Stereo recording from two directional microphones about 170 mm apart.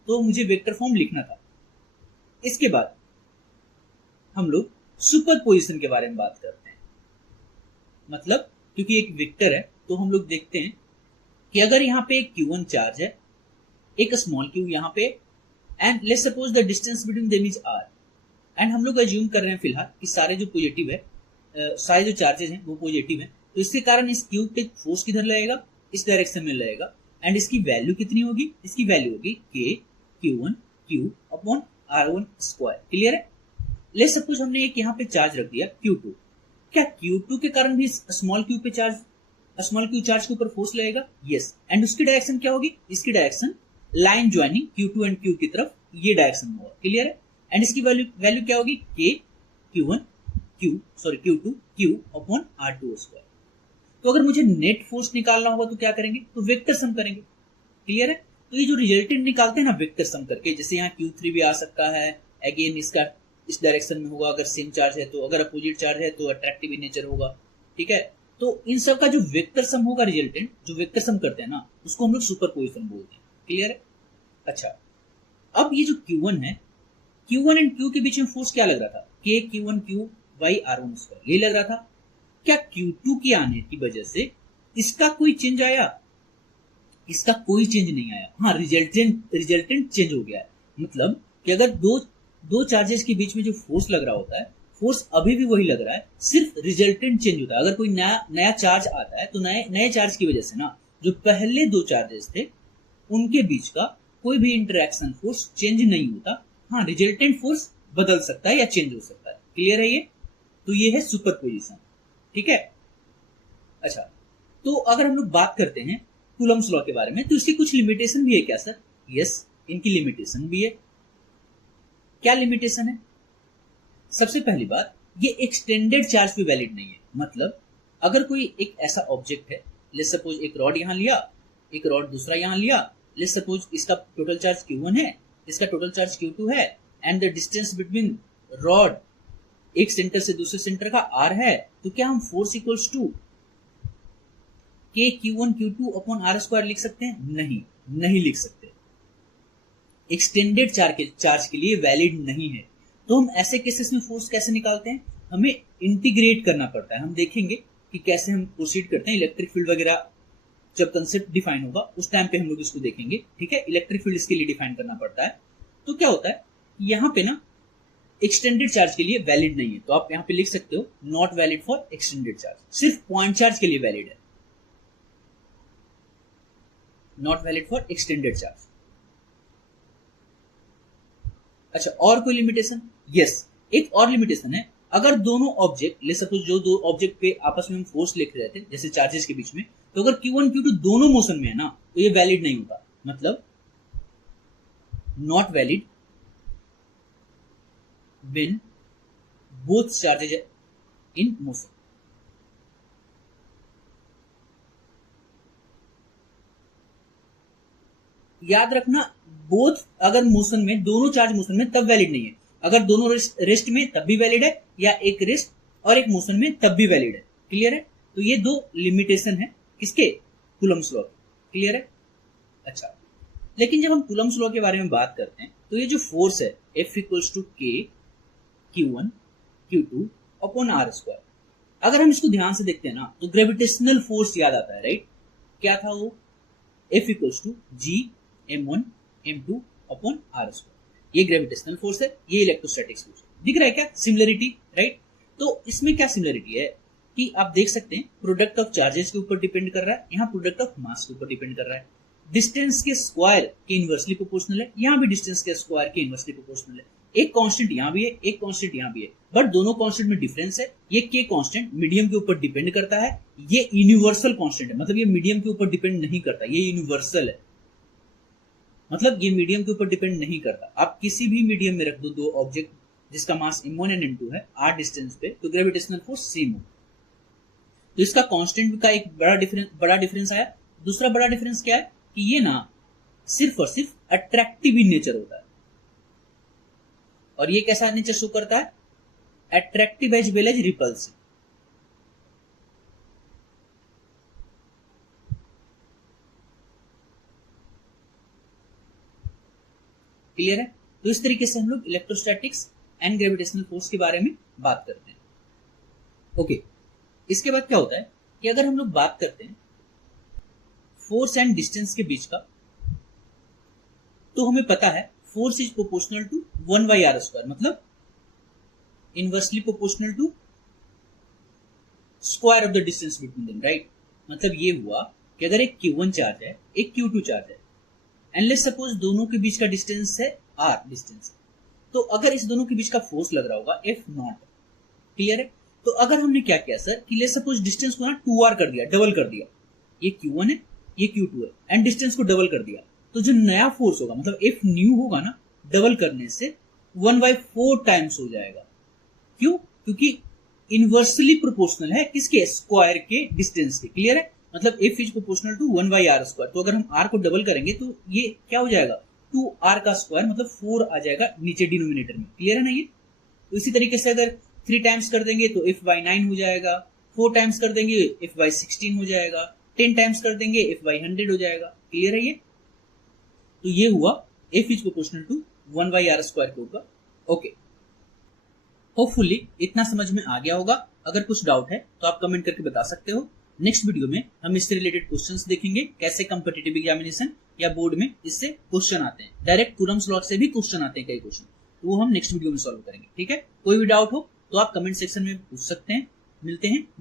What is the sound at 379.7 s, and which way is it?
Speech, 30° left (ahead or behind).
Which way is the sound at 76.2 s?
45° left (ahead or behind).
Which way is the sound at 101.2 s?
45° left (ahead or behind).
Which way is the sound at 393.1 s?
45° left (ahead or behind).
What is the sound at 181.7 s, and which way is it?
Speech, 40° left (ahead or behind).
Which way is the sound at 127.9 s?
45° left (ahead or behind).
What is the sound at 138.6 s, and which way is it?
Speech, 50° left (ahead or behind).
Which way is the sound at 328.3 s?
45° left (ahead or behind).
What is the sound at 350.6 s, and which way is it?
Speech, 40° left (ahead or behind).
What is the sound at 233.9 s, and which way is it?
Speech, 45° left (ahead or behind).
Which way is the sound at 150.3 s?
45° left (ahead or behind).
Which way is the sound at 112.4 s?
45° left (ahead or behind).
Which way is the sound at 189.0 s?
45° left (ahead or behind).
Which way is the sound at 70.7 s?
40° left (ahead or behind).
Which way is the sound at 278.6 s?
45° left (ahead or behind).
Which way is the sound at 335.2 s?
40° left (ahead or behind).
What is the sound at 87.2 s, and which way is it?
Speech, 50° left (ahead or behind).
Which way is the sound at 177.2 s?
50° left (ahead or behind).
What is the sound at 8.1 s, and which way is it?
Speech, 45° left (ahead or behind).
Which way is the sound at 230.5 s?
40° left (ahead or behind).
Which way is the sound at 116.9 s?
45° left (ahead or behind).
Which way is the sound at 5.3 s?
40° left (ahead or behind).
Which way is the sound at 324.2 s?
40° left (ahead or behind).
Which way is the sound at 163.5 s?
45° left (ahead or behind).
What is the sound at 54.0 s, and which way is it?
Speech, 45° left (ahead or behind).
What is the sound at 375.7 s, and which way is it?
Speech, 45° left (ahead or behind).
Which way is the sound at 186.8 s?
45° left (ahead or behind).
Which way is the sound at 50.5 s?
45° left (ahead or behind).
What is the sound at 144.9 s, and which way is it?
Speech, 45° left (ahead or behind).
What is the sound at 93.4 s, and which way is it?
Speech, 50° left (ahead or behind).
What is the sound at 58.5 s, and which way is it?
Speech, 45° left (ahead or behind).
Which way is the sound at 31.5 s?
45° left (ahead or behind).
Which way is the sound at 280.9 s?
40° left (ahead or behind).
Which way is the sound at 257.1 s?
45° left (ahead or behind).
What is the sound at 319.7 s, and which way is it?
Speech, 40° left (ahead or behind).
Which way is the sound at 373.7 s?
40° left (ahead or behind).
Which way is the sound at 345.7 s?
40° left (ahead or behind).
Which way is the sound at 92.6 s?
45° left (ahead or behind).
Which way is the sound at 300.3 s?
45° left (ahead or behind).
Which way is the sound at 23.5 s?
45° left (ahead or behind).